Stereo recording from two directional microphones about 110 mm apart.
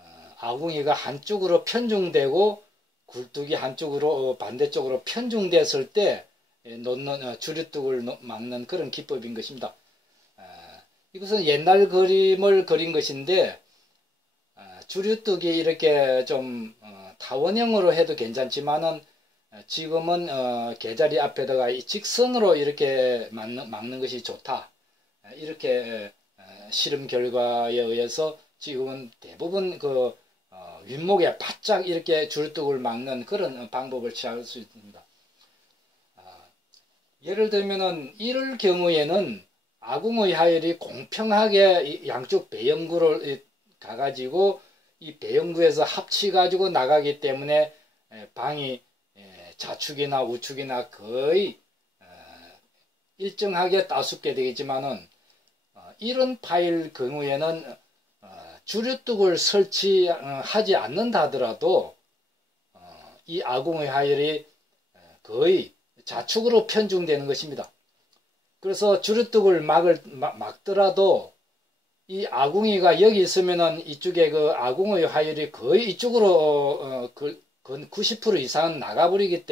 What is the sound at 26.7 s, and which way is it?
Speech, 40° right (ahead or behind).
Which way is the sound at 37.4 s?
35° right (ahead or behind).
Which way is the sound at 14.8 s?
35° right (ahead or behind).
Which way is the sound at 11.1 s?
35° right (ahead or behind).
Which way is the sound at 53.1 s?
40° right (ahead or behind).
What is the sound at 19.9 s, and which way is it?
Speech, 35° right (ahead or behind).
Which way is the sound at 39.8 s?
35° right (ahead or behind).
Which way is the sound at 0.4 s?
35° right (ahead or behind).